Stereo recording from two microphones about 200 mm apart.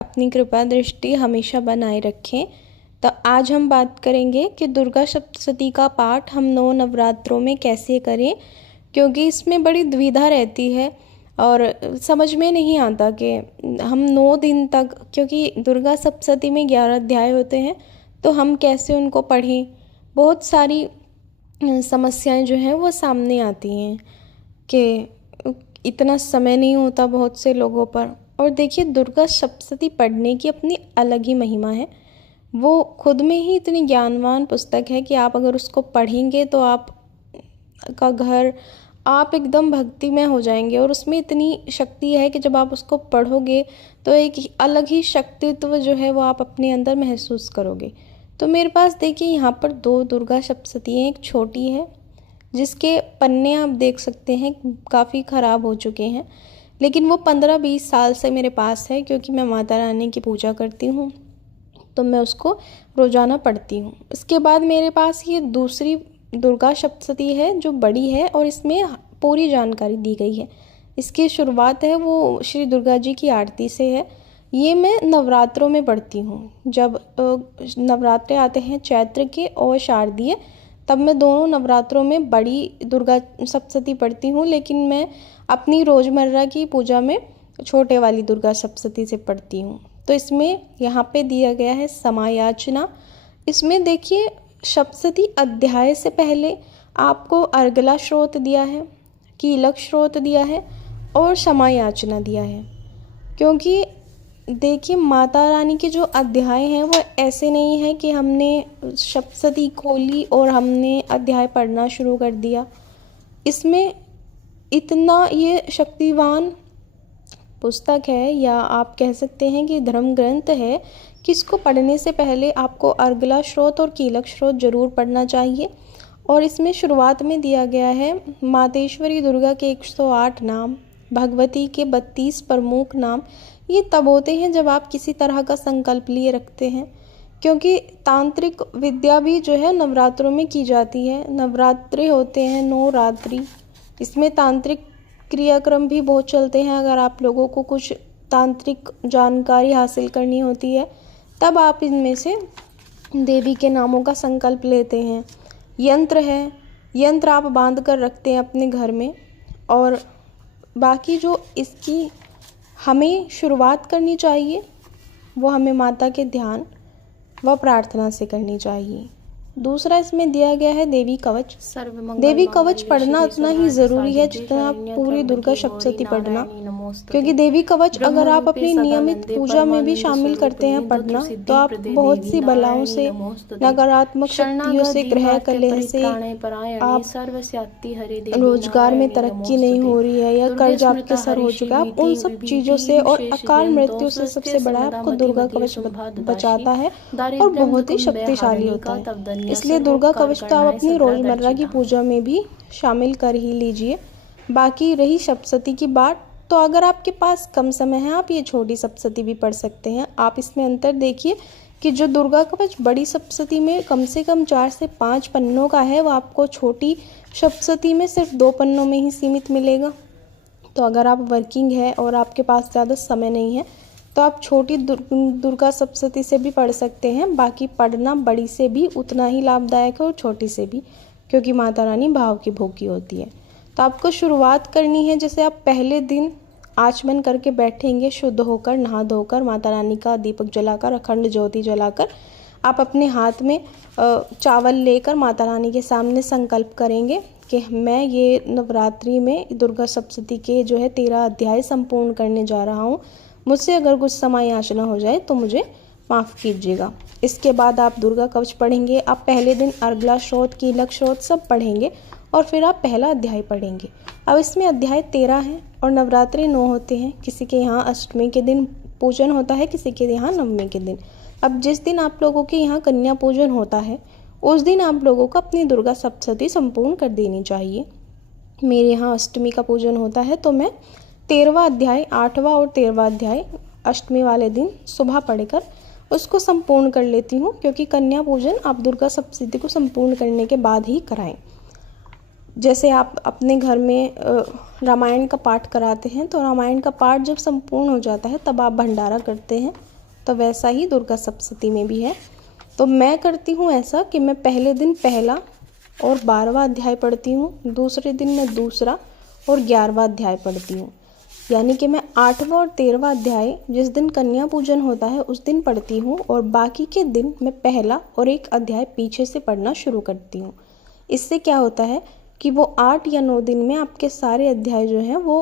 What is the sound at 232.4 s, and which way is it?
A woman's voice, 40° left (ahead or behind).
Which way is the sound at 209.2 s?
40° left (ahead or behind).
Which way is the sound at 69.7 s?
40° left (ahead or behind).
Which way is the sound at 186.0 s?
5° left (ahead or behind).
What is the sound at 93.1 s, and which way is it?
A woman's voice, 45° left (ahead or behind).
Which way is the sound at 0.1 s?
45° left (ahead or behind).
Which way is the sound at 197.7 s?
35° left (ahead or behind).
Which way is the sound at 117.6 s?
40° left (ahead or behind).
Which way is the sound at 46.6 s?
45° left (ahead or behind).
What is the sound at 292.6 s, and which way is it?
Speech, 40° left (ahead or behind).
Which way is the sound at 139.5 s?
40° left (ahead or behind).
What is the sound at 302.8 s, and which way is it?
Speech, 40° left (ahead or behind).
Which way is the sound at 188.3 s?
40° left (ahead or behind).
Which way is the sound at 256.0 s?
40° left (ahead or behind).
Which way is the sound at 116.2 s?
40° left (ahead or behind).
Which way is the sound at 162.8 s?
40° left (ahead or behind).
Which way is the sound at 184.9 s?
40° left (ahead or behind).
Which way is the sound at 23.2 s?
45° left (ahead or behind).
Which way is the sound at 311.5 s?
40° left (ahead or behind).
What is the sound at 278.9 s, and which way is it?
Speech, 40° left (ahead or behind).